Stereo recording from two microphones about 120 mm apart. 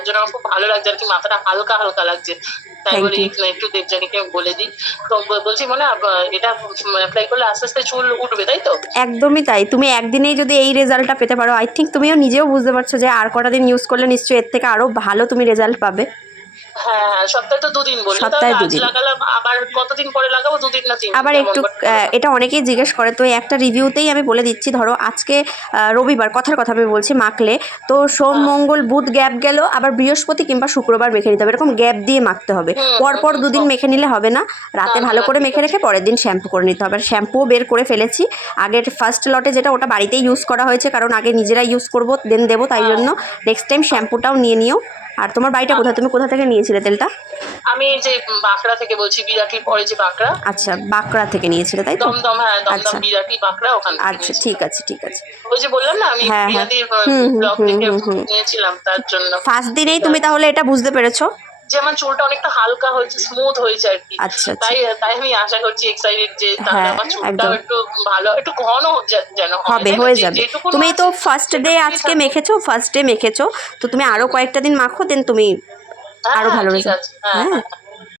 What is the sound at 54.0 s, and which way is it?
Speech, 15° left (ahead or behind).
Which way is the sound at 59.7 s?
5° right (ahead or behind).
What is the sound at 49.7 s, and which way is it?
Speech, 5° left (ahead or behind).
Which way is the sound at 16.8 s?
35° right (ahead or behind).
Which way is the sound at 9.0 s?
15° left (ahead or behind).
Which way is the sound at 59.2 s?
10° left (ahead or behind).